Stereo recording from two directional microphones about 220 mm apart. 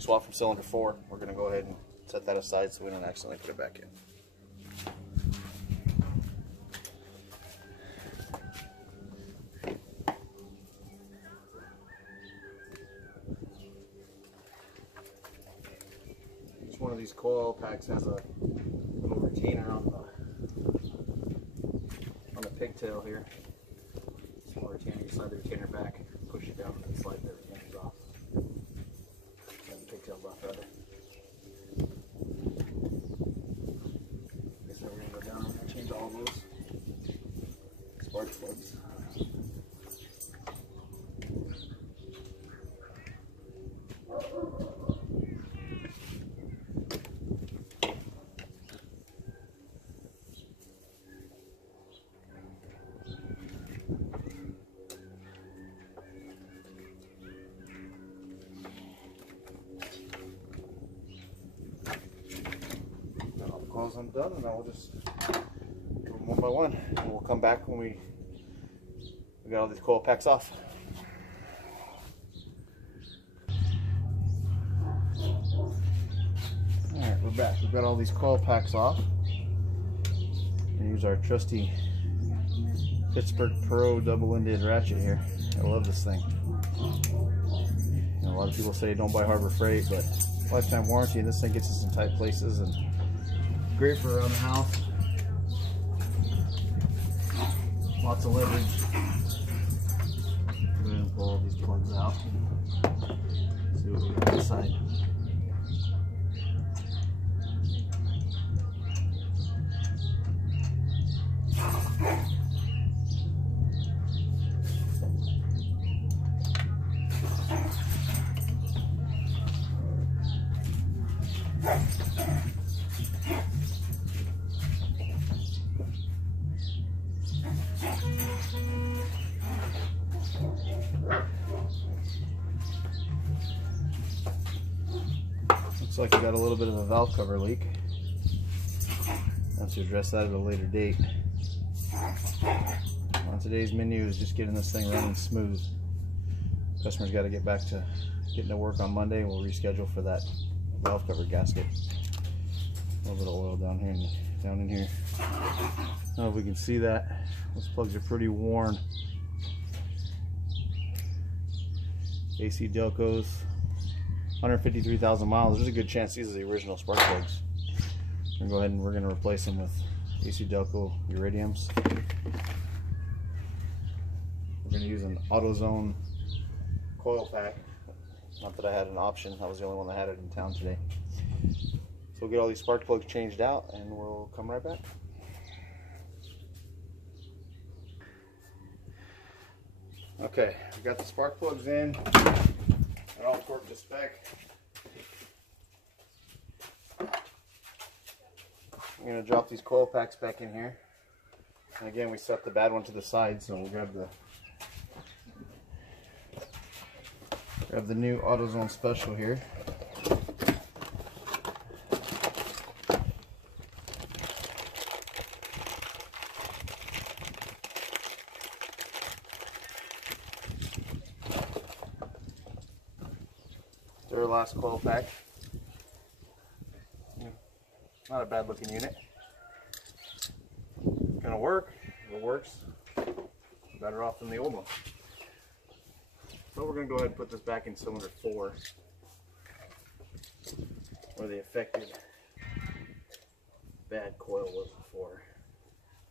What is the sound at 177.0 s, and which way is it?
Speech, 35° right (ahead or behind).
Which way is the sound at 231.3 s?
10° right (ahead or behind).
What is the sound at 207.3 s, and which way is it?
Speech, 35° right (ahead or behind).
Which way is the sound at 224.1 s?
20° right (ahead or behind).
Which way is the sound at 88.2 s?
30° right (ahead or behind).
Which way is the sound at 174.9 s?
40° right (ahead or behind).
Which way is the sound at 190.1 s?
50° right (ahead or behind).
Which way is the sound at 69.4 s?
30° right (ahead or behind).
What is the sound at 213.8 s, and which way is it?
Typewriter, 20° right (ahead or behind).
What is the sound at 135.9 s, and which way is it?
Speech, 30° right (ahead or behind).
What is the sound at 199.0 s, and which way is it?
Speech, 40° right (ahead or behind).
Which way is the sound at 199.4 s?
20° right (ahead or behind).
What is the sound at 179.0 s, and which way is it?
Speech, 30° right (ahead or behind).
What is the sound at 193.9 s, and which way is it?
Speech, 30° right (ahead or behind).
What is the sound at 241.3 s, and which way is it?
Speech, 10° right (ahead or behind).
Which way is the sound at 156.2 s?
30° right (ahead or behind).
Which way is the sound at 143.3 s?
30° right (ahead or behind).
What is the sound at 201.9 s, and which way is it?
Speech, 35° right (ahead or behind).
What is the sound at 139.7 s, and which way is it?
Speech, 40° right (ahead or behind).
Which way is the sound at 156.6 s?
25° right (ahead or behind).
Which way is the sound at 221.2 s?
25° right (ahead or behind).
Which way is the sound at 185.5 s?
50° right (ahead or behind).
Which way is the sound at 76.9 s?
35° right (ahead or behind).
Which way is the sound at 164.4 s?
35° right (ahead or behind).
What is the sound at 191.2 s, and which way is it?
Speech, 35° right (ahead or behind).